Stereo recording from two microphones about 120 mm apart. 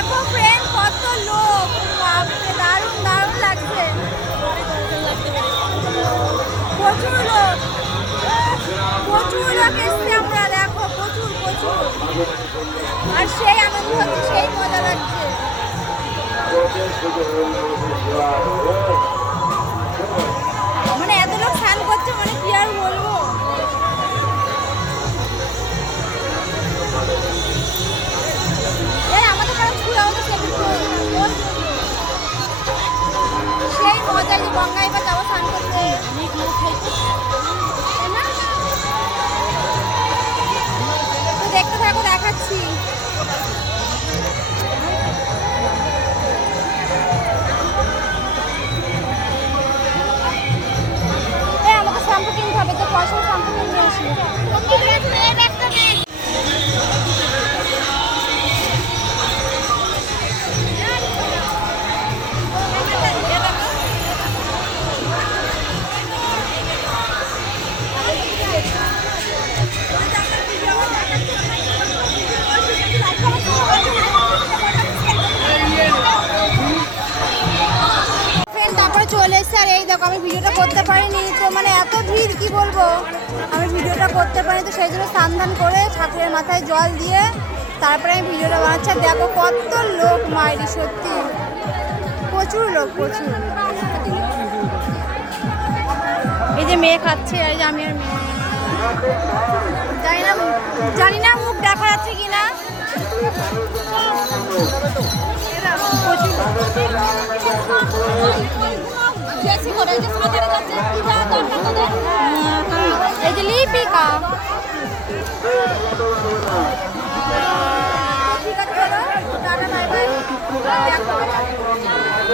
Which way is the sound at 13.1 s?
25° left (ahead or behind).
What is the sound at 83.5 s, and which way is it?
Speech, 25° right (ahead or behind).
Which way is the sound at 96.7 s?
10° right (ahead or behind).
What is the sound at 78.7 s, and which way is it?
Music, 50° right (ahead or behind).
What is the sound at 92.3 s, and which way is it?
Speech, 30° right (ahead or behind).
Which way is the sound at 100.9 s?
20° right (ahead or behind).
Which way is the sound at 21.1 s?
25° left (ahead or behind).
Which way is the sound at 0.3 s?
25° left (ahead or behind).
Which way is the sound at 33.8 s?
25° left (ahead or behind).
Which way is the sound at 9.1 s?
20° left (ahead or behind).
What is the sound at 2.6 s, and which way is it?
Music, 25° left (ahead or behind).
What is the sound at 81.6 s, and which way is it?
Music, 40° right (ahead or behind).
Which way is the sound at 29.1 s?
25° left (ahead or behind).